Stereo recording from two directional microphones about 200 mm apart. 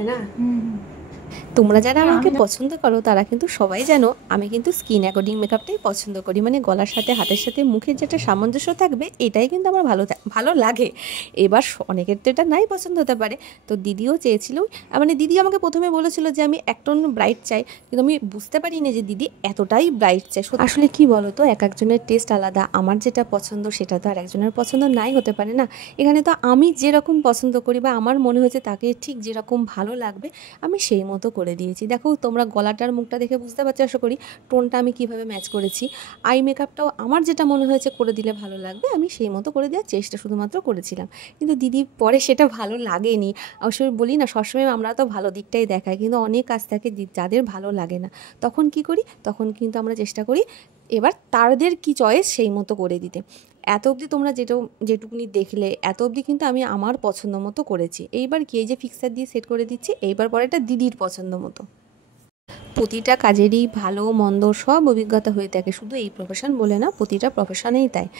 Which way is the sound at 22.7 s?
50° right (ahead or behind).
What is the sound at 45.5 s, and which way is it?
A woman's voice, 45° right (ahead or behind).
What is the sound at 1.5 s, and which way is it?
A woman's voice, 45° right (ahead or behind).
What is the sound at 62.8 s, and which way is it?
A woman's voice, 45° right (ahead or behind).